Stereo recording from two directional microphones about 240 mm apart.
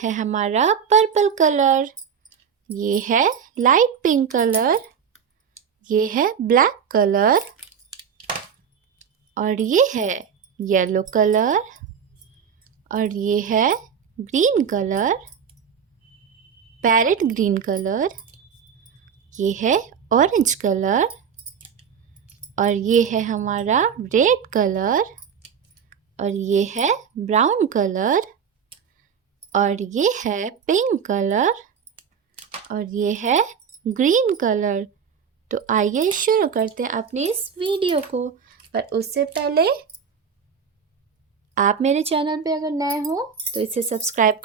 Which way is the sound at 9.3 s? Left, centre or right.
Right.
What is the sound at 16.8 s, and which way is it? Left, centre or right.
Speech, right.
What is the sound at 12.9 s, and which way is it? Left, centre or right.
Speech, right.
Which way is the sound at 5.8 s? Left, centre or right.
Right.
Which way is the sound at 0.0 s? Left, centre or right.
Right.